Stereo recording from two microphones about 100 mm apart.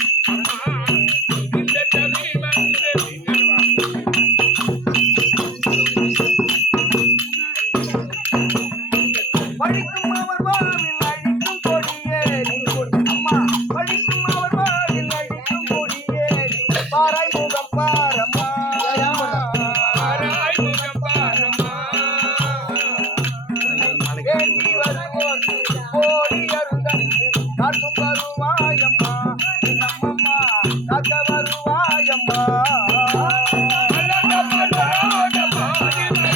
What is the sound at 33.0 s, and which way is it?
Music, 20° right (ahead or behind).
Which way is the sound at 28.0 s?
20° left (ahead or behind).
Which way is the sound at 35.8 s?
15° right (ahead or behind).